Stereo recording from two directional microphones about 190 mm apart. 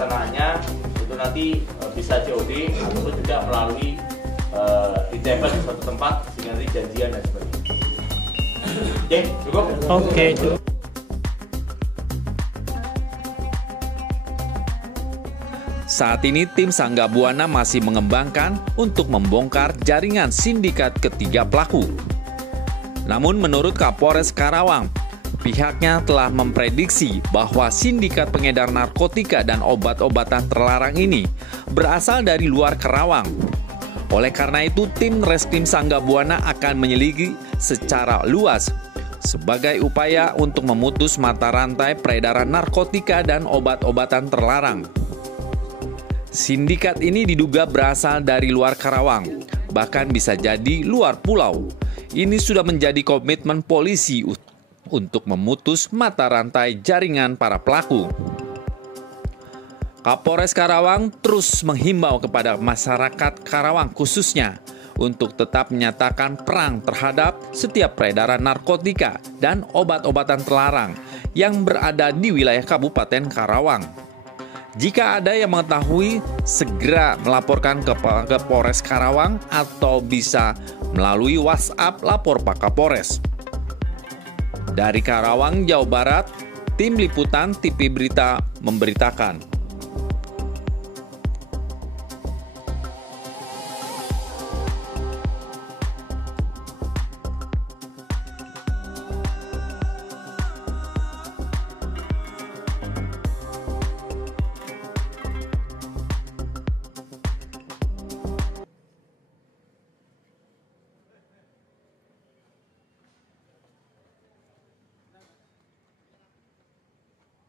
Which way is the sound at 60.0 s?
60° right (ahead or behind).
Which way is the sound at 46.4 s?
60° right (ahead or behind).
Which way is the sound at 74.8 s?
60° right (ahead or behind).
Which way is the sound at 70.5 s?
60° right (ahead or behind).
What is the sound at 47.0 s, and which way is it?
Speech, 60° right (ahead or behind).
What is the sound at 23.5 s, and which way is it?
Speech, 65° right (ahead or behind).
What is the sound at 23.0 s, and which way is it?
Speech, 65° right (ahead or behind).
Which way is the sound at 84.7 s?
60° right (ahead or behind).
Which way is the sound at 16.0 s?
60° right (ahead or behind).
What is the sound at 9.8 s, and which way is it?
Speech, 10° right (ahead or behind).